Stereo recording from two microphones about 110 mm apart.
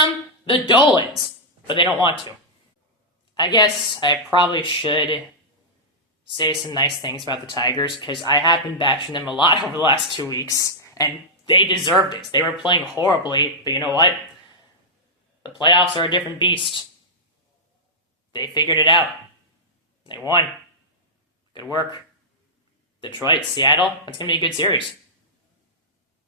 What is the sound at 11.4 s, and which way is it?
Speech, 45° left (ahead or behind).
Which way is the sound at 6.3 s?
40° left (ahead or behind).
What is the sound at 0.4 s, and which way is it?
A man's voice, 45° left (ahead or behind).